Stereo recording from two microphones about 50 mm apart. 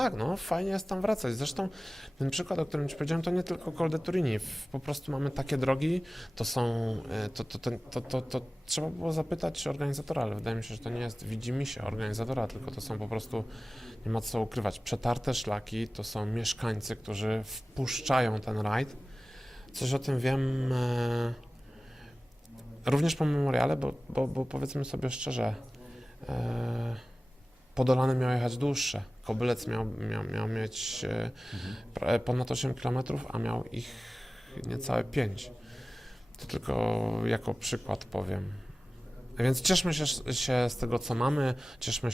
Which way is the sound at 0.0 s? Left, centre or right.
Centre.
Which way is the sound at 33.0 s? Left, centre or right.
Centre.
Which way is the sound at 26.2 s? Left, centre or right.
Centre.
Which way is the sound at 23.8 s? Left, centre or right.
Centre.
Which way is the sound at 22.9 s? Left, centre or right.
Centre.